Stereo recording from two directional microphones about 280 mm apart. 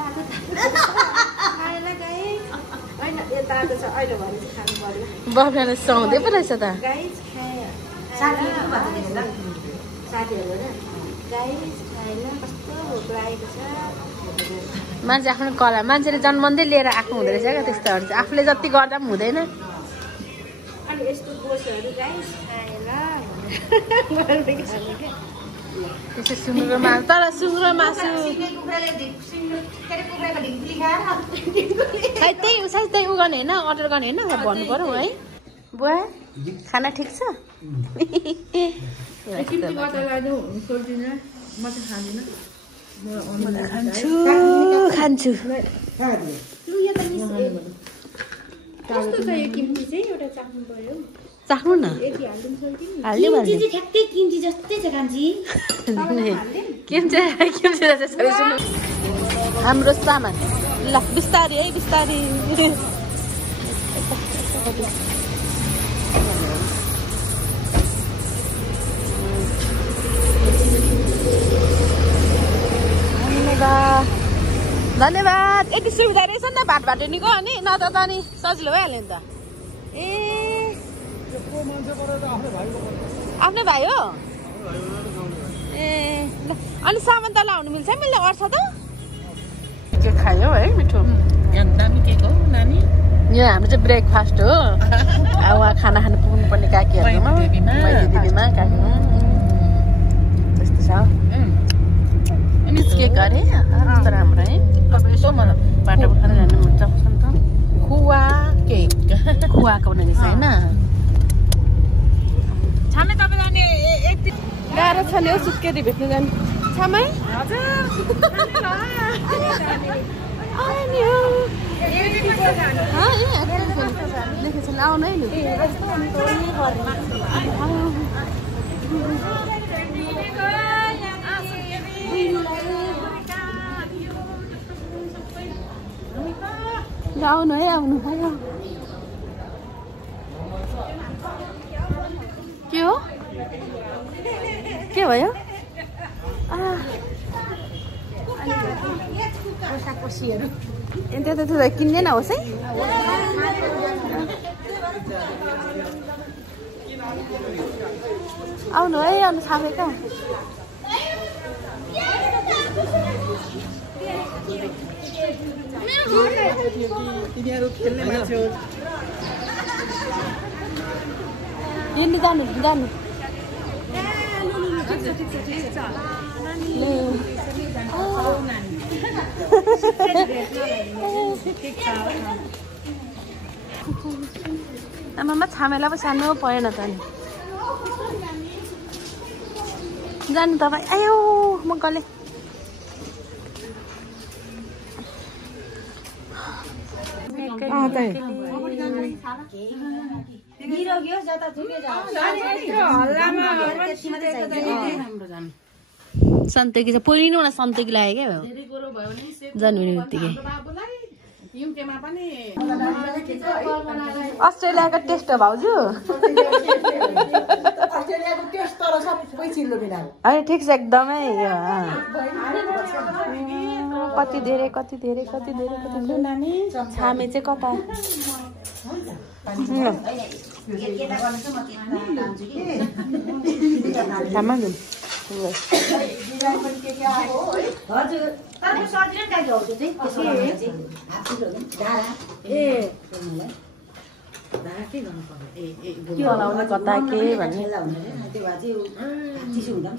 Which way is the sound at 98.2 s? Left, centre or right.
Centre.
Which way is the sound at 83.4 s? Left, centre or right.
Centre.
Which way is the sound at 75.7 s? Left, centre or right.
Right.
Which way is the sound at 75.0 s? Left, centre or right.
Centre.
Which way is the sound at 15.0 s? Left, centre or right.
Centre.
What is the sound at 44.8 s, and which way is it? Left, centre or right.
A woman's voice, centre.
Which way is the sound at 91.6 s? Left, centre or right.
Right.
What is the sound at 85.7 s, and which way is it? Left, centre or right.
A woman's voice, right.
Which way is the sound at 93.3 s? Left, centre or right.
Centre.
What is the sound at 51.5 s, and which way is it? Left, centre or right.
A woman's voice, centre.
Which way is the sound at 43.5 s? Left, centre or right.
Centre.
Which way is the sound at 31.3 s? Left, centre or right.
Centre.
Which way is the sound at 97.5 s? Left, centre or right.
Right.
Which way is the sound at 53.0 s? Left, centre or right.
Centre.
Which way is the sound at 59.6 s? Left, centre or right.
Centre.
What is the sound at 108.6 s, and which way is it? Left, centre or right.
Speech, right.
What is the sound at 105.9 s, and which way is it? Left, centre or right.
Speech, centre.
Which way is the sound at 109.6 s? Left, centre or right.
Centre.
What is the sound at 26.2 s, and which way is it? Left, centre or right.
A woman's voice, centre.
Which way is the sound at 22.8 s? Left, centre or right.
Right.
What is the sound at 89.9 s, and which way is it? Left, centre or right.
A woman's voice, centre.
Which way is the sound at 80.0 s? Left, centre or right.
Right.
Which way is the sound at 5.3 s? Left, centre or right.
Centre.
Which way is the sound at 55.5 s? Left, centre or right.
Centre.